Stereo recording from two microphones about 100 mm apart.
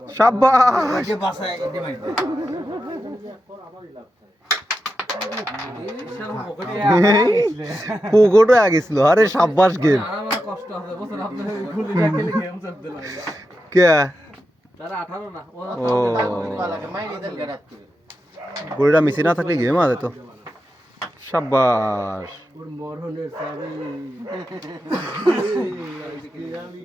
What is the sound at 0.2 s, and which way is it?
Speech, 25° right (ahead or behind).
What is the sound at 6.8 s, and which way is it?
Speech, 30° right (ahead or behind).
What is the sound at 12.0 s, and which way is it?
Speech, 25° right (ahead or behind).